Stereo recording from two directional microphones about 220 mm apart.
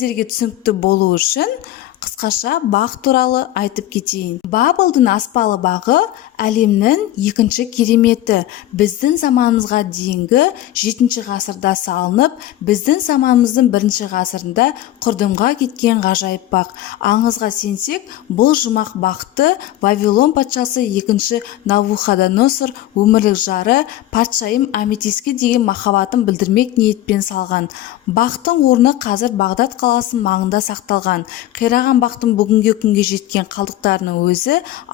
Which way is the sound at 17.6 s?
40° left (ahead or behind).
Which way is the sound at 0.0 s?
45° left (ahead or behind).